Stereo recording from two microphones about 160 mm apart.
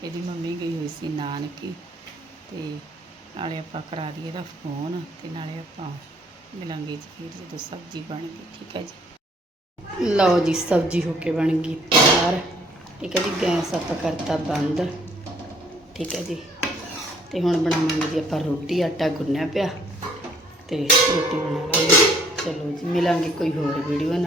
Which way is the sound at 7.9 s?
25° right (ahead or behind).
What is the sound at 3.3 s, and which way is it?
Speech, 35° right (ahead or behind).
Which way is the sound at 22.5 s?
Centre (ahead or behind).